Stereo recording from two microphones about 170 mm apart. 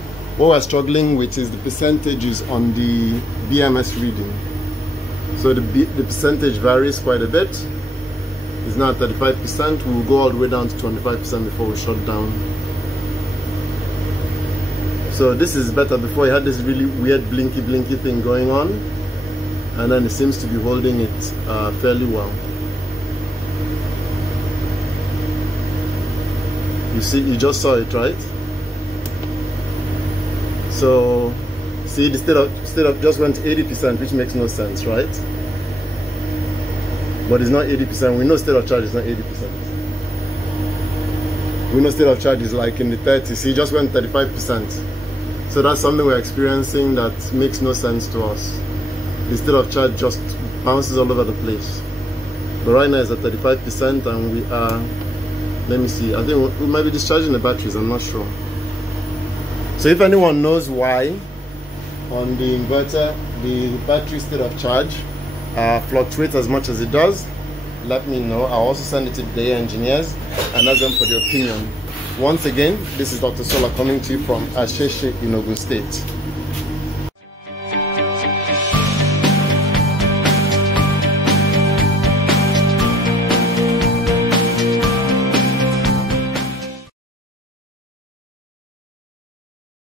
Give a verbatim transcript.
What we're struggling with is the percentages on the B M S reading. So the, B, the percentage varies quite a bit. It's now thirty-five percent. We'll go all the way down to twenty-five percent before we shut down. So this is better. Before you had this really weird blinky blinky thing going on, and then it seems to be holding it uh, fairly well. You see, you just saw it, right? So see, the state of, state of just went to eighty percent, which makes no sense, right? But it's not eighty percent. We know state of charge is not eighty percent. We know state of charge is like in the thirties. See, it just went thirty-five percent. So that's something we're experiencing that makes no sense to us. The state of charge just bounces all over the place. But right now it's at thirty-five percent, and we are, let me see, I think we might be discharging the batteries, I'm not sure. So if anyone knows why on the inverter the battery state of charge uh, fluctuates as much as it does, let me know. I'll also send it to the engineers and ask them for their opinion. Once again, this is Doctor Solar coming to you from Asheshe in Ogun State.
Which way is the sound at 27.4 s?
20° left (ahead or behind).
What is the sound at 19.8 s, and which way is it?
Speech, 15° left (ahead or behind).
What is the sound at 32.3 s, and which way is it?
Speech, 15° right (ahead or behind).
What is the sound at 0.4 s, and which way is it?
Speech, 40° left (ahead or behind).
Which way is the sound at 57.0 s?
20° left (ahead or behind).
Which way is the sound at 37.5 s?
10° left (ahead or behind).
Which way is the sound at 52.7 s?
20° left (ahead or behind).